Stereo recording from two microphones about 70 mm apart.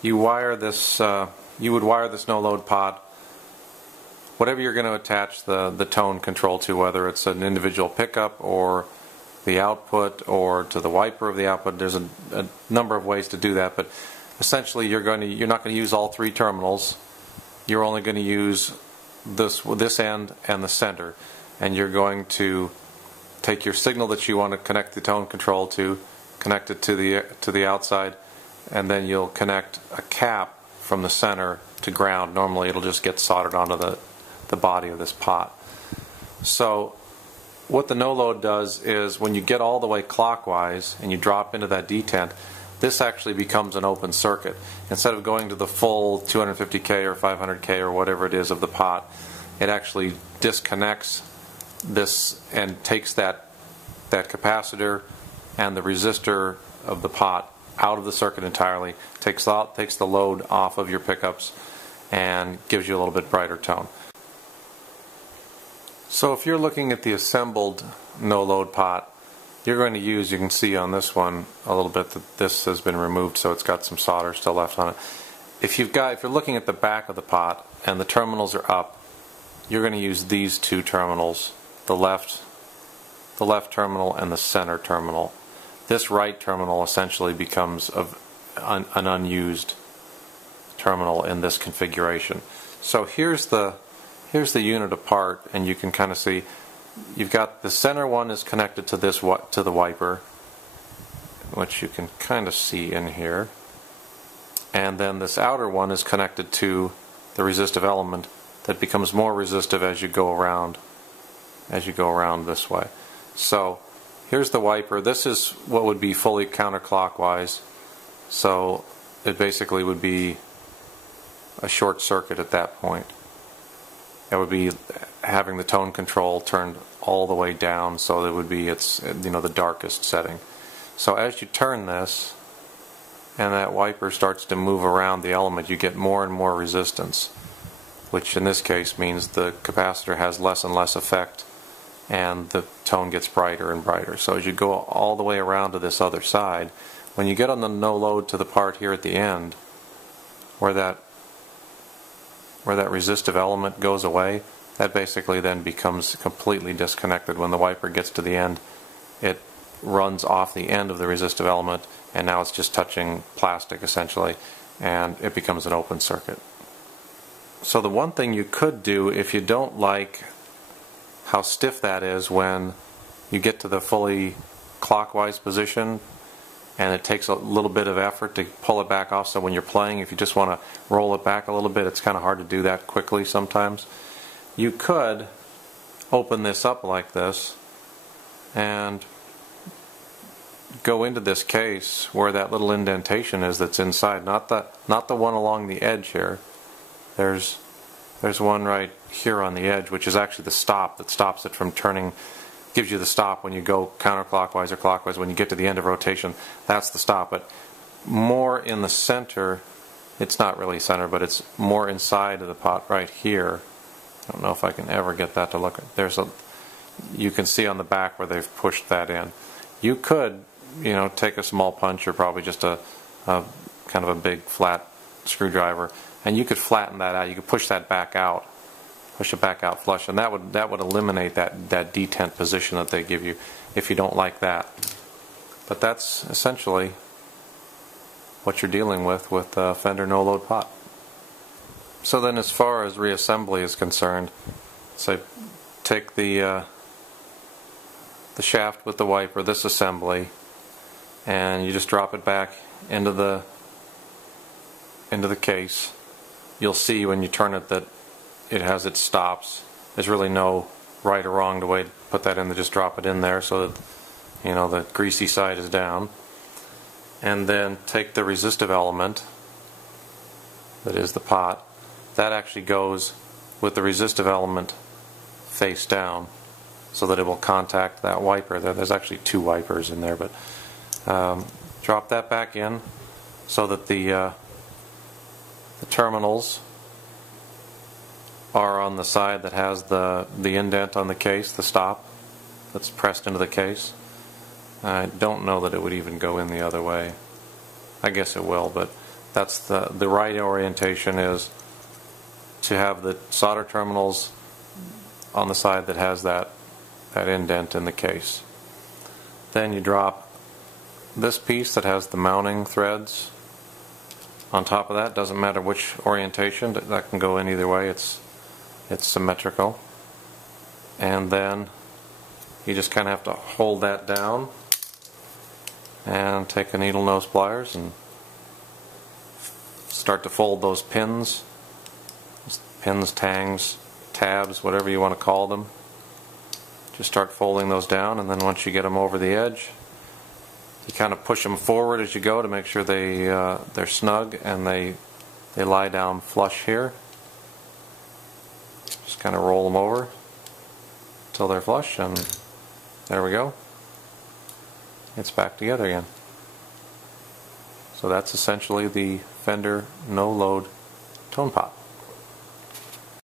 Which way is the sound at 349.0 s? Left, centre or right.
Right.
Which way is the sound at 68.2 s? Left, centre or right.
Right.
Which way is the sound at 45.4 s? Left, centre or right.
Right.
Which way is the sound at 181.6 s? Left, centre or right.
Right.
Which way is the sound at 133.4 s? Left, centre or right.
Right.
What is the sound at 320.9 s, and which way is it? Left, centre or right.
Speech, right.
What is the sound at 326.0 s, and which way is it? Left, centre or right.
Speech, right.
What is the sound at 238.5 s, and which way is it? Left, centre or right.
Speech, right.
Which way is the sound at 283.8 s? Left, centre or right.
Right.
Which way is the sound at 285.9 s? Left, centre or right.
Right.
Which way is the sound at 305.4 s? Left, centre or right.
Right.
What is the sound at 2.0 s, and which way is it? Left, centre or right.
Speech, right.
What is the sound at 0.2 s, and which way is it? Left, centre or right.
Speech, right.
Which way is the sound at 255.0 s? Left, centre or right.
Right.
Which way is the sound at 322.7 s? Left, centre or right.
Right.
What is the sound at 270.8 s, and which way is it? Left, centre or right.
Speech, right.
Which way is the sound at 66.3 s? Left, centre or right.
Right.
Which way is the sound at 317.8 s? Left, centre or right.
Right.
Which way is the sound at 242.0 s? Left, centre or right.
Right.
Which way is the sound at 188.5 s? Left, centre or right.
Right.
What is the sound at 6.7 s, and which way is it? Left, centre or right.
Speech, right.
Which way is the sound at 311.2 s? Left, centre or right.
Right.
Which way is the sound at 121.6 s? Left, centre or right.
Right.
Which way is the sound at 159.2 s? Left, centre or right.
Right.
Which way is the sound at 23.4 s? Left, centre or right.
Right.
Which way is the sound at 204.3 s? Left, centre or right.
Right.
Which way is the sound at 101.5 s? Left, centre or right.
Right.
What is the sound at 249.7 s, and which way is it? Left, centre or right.
Speech, right.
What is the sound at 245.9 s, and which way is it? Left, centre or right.
Speech, right.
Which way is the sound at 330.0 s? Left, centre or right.
Right.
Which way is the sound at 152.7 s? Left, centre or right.
Right.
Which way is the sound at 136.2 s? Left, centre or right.
Right.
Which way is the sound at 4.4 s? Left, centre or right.
Right.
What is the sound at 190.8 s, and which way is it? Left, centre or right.
Speech, right.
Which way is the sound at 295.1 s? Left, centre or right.
Right.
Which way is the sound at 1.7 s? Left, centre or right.
Right.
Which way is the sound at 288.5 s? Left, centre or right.
Right.